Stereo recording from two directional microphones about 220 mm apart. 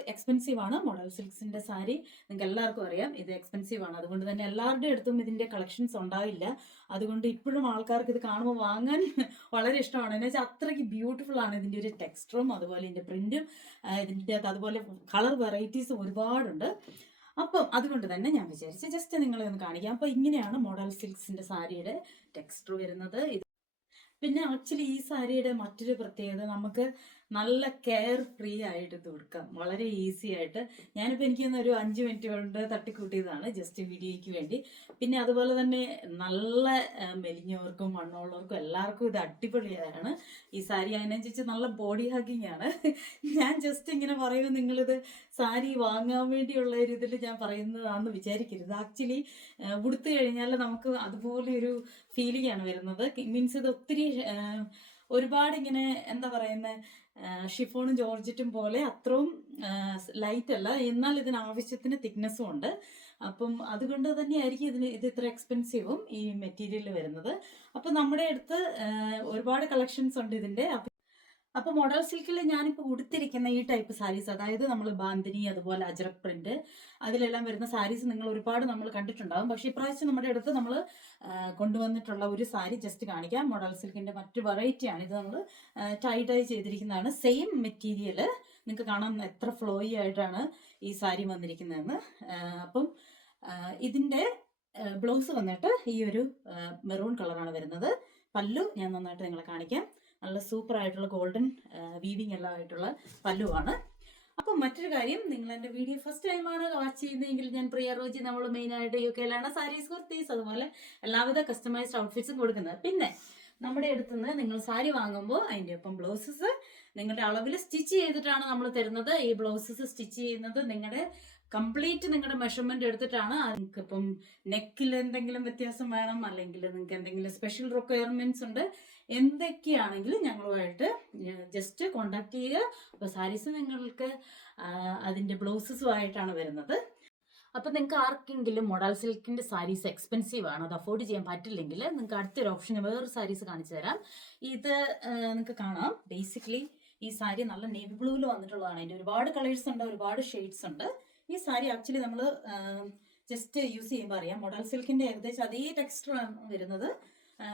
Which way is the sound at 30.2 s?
25° right (ahead or behind).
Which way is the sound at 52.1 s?
25° right (ahead or behind).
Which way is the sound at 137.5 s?
20° right (ahead or behind).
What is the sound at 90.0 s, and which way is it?
Speech, 25° right (ahead or behind).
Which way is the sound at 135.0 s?
25° right (ahead or behind).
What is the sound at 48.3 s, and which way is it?
A woman's voice, 25° right (ahead or behind).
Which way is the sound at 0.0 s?
25° right (ahead or behind).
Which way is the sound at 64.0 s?
25° right (ahead or behind).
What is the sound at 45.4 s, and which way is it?
A woman's voice, 25° right (ahead or behind).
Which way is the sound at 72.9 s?
25° right (ahead or behind).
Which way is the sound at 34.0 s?
25° right (ahead or behind).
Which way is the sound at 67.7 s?
25° right (ahead or behind).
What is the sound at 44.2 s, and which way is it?
A woman's voice, 25° right (ahead or behind).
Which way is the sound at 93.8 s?
25° right (ahead or behind).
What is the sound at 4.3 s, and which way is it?
Speech, 25° right (ahead or behind).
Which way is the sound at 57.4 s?
25° right (ahead or behind).